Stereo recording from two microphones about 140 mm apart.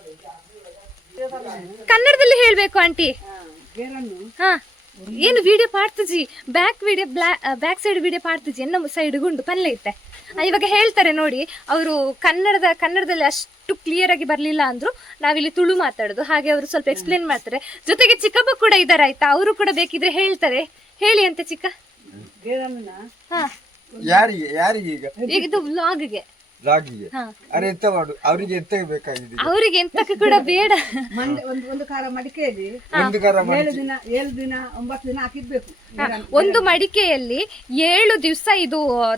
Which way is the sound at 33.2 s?
90° right.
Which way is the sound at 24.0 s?
25° right (ahead or behind).